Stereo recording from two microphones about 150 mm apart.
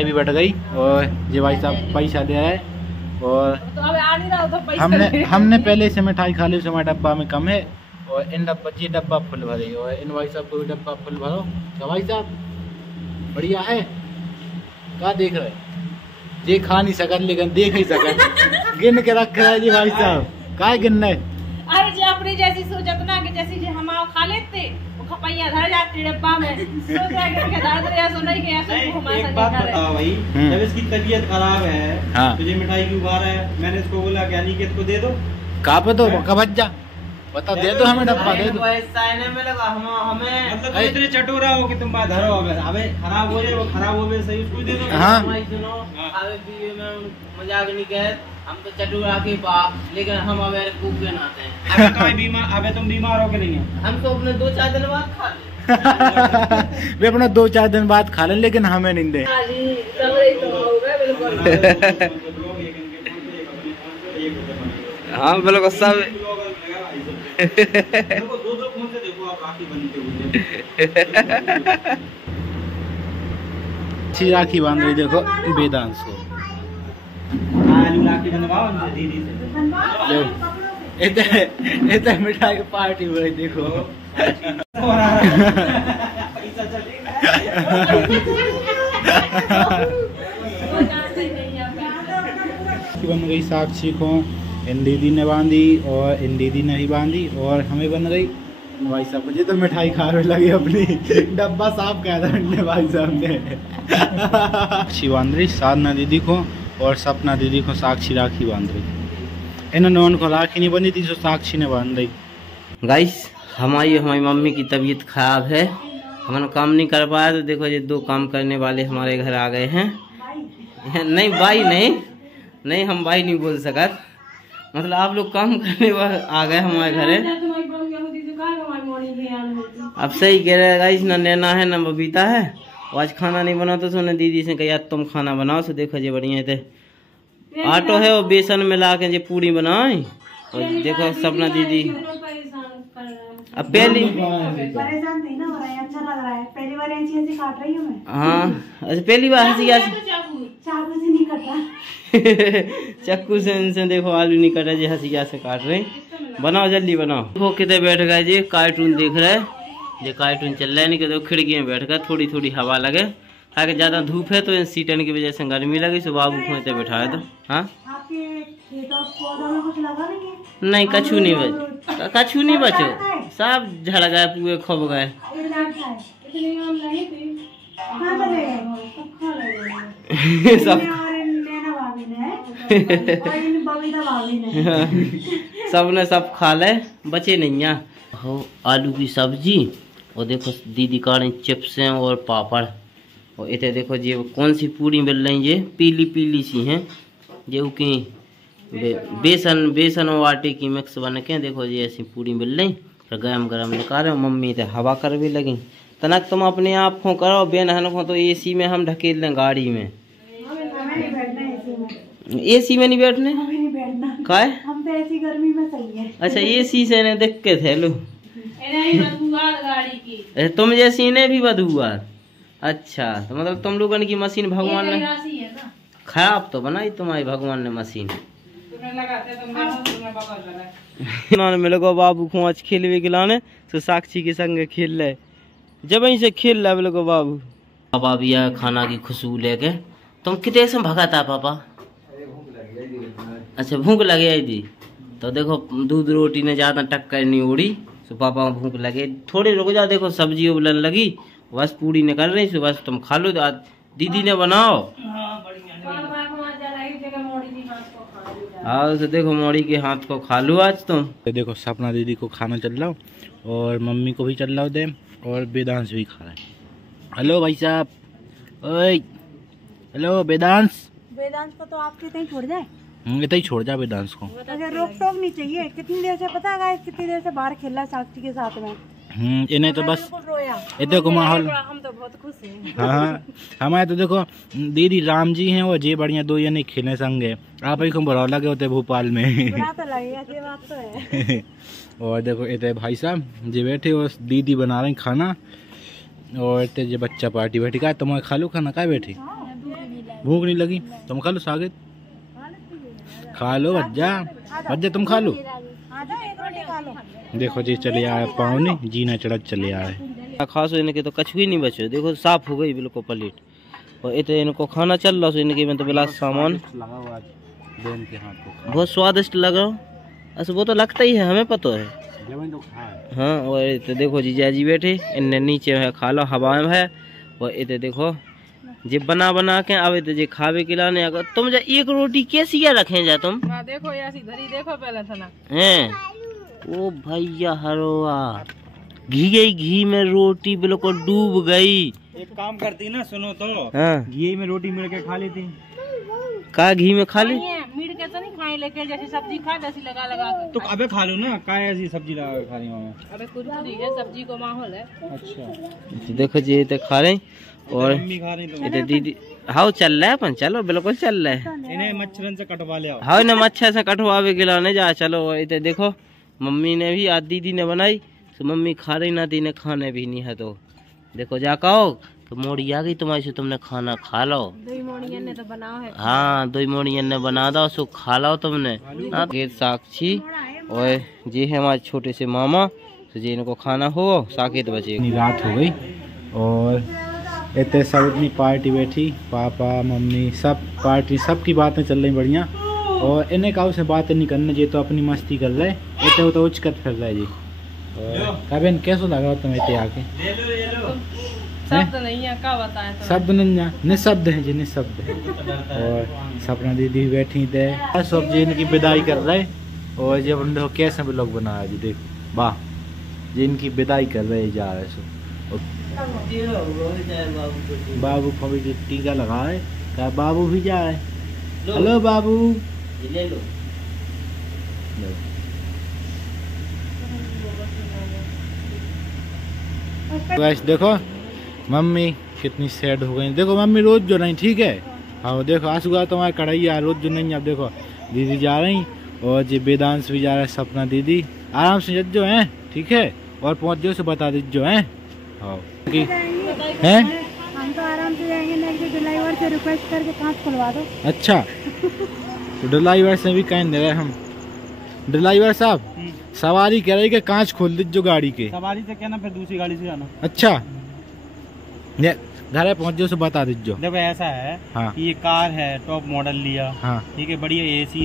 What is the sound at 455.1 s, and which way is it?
Speech, centre (ahead or behind).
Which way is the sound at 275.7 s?
5° left (ahead or behind).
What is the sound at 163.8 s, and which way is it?
A man's voice, 5° right (ahead or behind).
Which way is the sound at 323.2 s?
Centre (ahead or behind).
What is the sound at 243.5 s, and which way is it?
Speech, centre (ahead or behind).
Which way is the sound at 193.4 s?
20° right (ahead or behind).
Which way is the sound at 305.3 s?
20° left (ahead or behind).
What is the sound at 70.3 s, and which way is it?
A man's voice, 5° right (ahead or behind).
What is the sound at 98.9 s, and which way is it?
A man's voice, 10° right (ahead or behind).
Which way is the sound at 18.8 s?
Centre (ahead or behind).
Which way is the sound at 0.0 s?
Centre (ahead or behind).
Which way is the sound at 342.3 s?
35° right (ahead or behind).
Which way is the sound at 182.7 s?
5° right (ahead or behind).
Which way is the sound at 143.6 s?
10° right (ahead or behind).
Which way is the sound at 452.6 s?
5° right (ahead or behind).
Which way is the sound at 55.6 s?
5° right (ahead or behind).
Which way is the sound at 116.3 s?
Centre (ahead or behind).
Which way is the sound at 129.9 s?
10° right (ahead or behind).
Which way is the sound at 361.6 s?
65° right (ahead or behind).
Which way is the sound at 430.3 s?
Centre (ahead or behind).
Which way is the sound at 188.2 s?
Centre (ahead or behind).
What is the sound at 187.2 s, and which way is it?
A man's voice, 10° right (ahead or behind).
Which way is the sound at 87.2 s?
5° left (ahead or behind).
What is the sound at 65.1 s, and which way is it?
Speech, 5° right (ahead or behind).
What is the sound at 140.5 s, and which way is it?
Speech, 5° right (ahead or behind).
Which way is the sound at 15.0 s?
Centre (ahead or behind).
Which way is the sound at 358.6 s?
5° right (ahead or behind).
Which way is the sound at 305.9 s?
15° right (ahead or behind).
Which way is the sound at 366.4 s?
5° right (ahead or behind).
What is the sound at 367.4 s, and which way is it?
A man's voice, 20° right (ahead or behind).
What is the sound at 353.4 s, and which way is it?
A woman's voice, 30° left (ahead or behind).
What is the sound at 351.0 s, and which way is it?
Speech, 80° right.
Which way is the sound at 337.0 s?
5° right (ahead or behind).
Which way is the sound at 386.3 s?
15° right (ahead or behind).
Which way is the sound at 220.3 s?
Centre (ahead or behind).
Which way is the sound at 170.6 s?
5° right (ahead or behind).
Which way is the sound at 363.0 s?
20° right (ahead or behind).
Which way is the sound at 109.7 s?
5° right (ahead or behind).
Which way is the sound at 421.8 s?
Centre (ahead or behind).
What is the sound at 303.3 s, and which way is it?
A man's voice, 5° right (ahead or behind).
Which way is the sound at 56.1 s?
25° right (ahead or behind).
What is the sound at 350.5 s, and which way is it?
Speech, 80° right.